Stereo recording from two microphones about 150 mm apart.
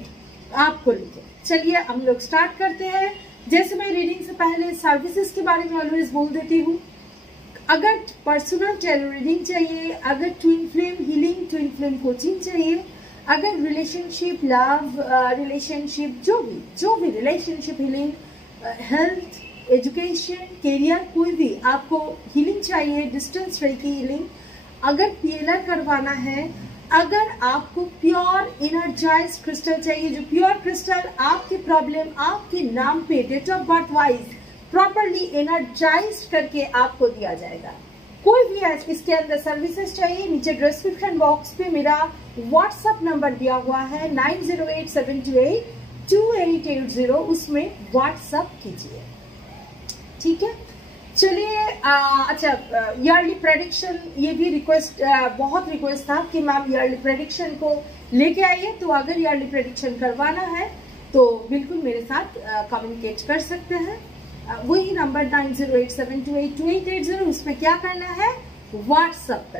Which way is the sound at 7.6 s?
15° left (ahead or behind).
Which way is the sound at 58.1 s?
15° left (ahead or behind).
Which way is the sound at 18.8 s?
15° left (ahead or behind).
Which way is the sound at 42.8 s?
15° left (ahead or behind).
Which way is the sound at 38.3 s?
15° left (ahead or behind).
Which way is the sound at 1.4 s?
15° left (ahead or behind).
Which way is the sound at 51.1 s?
15° left (ahead or behind).